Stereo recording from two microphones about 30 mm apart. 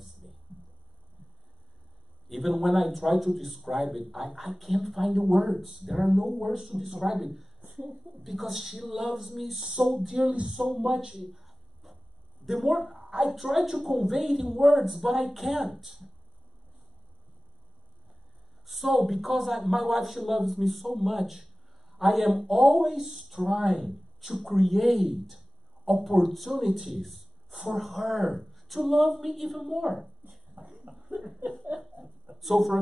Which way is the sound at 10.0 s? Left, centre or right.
Centre.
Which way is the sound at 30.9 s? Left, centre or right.
Centre.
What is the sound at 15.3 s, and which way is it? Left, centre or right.
A man's voice, centre.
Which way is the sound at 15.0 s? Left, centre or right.
Centre.